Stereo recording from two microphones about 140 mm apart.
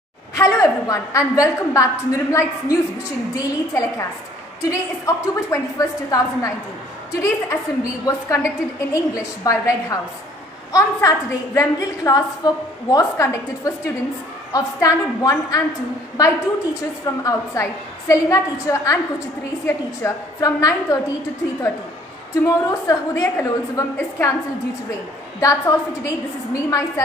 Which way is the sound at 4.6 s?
20° left (ahead or behind).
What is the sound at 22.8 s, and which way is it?
A woman's voice, 20° left (ahead or behind).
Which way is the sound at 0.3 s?
20° left (ahead or behind).